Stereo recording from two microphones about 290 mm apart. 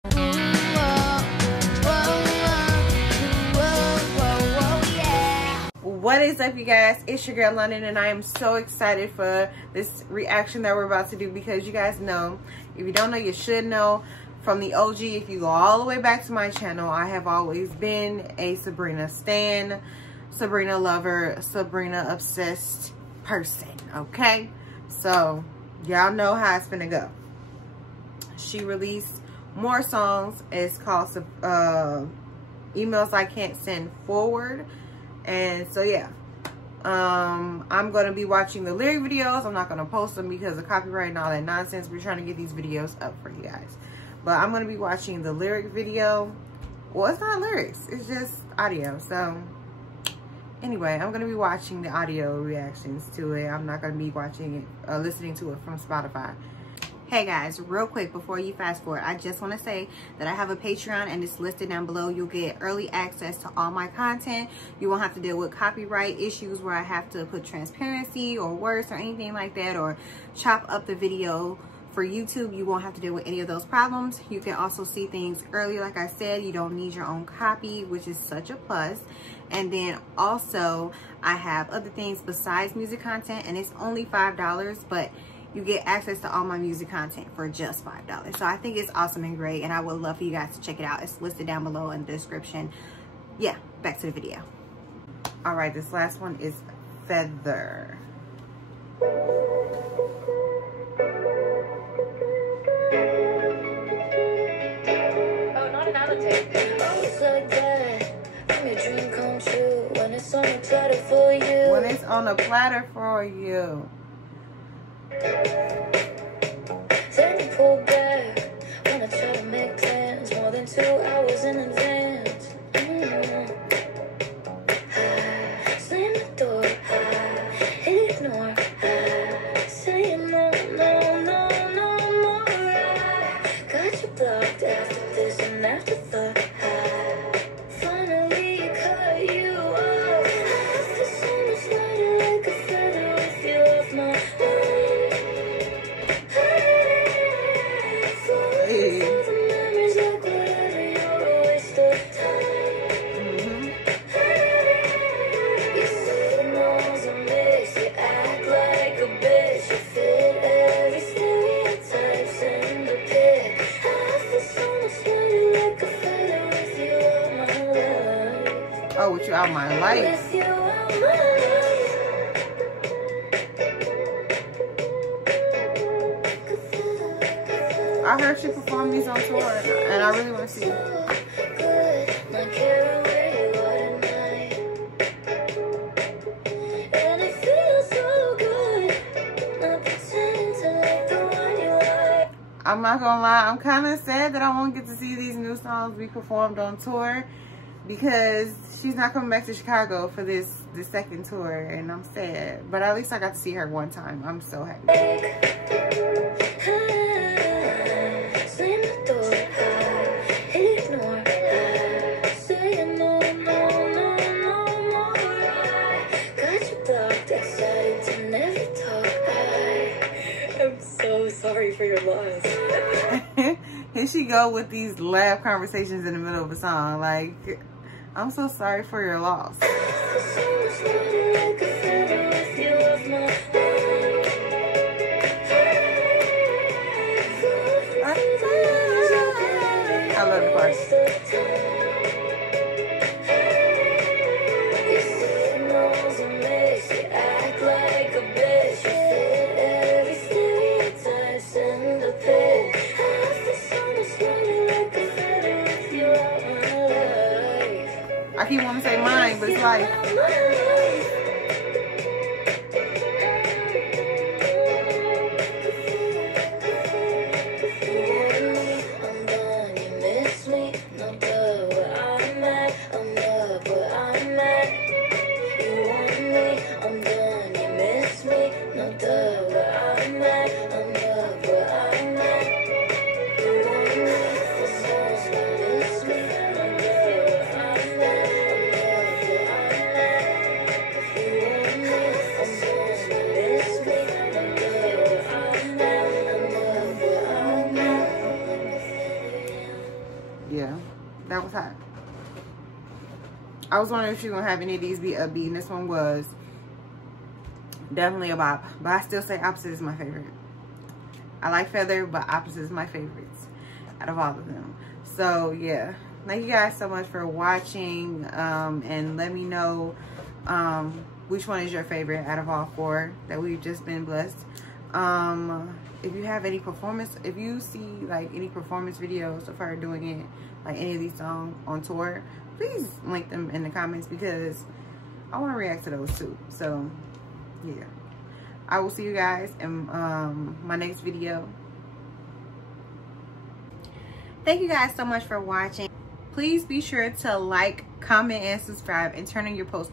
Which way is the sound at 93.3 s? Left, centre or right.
Centre.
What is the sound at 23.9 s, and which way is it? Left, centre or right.
Speech, centre.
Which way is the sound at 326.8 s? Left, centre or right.
Centre.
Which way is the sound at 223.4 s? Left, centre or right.
Centre.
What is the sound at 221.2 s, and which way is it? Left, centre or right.
Music, right.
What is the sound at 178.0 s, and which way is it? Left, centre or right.
Music, centre.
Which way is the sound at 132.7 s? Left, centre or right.
Right.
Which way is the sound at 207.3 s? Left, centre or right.
Right.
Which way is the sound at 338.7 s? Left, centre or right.
Centre.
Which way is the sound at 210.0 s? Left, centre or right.
Right.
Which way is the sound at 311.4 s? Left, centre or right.
Centre.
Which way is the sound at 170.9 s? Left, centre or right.
Right.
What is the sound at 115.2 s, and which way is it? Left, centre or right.
Music, right.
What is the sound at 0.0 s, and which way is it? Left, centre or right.
Music, centre.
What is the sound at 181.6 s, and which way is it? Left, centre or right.
Music, right.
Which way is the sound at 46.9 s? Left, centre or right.
Centre.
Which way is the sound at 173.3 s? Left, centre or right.
Right.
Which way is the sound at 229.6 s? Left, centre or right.
Right.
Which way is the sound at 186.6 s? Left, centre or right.
Right.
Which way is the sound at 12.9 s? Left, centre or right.
Centre.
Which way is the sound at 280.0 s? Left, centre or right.
Right.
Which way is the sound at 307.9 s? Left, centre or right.
Centre.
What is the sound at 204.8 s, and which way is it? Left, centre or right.
Music, right.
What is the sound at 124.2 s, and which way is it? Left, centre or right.
Music, right.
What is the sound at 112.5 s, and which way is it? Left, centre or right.
Speech, centre.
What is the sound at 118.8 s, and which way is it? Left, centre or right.
Music, right.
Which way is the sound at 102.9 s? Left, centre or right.
Right.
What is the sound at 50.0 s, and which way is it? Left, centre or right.
Finger snapping, centre.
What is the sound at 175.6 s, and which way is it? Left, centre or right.
Music, right.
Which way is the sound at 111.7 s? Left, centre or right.
Centre.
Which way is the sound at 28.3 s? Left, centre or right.
Centre.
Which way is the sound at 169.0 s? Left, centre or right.
Centre.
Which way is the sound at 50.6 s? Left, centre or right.
Centre.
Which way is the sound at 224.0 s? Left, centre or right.
Centre.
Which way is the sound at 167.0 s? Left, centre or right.
Right.